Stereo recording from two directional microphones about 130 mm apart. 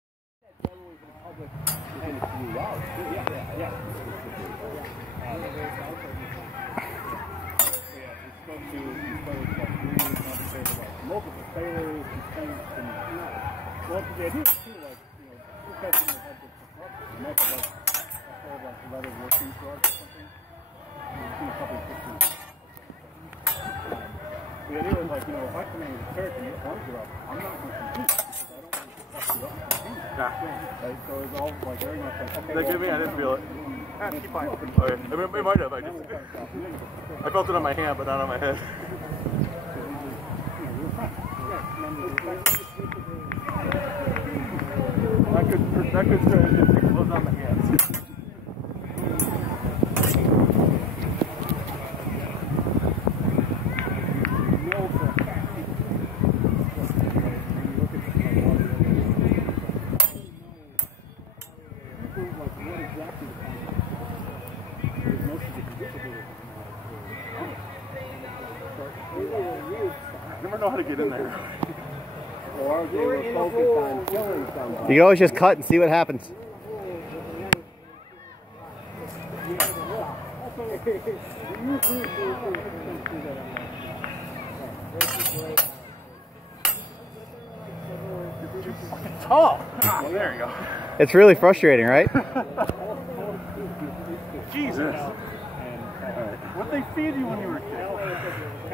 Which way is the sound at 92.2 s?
10° left (ahead or behind).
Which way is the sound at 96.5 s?
10° left (ahead or behind).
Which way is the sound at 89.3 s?
Centre (ahead or behind).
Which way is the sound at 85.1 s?
5° right (ahead or behind).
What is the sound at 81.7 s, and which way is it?
Speech, 30° left (ahead or behind).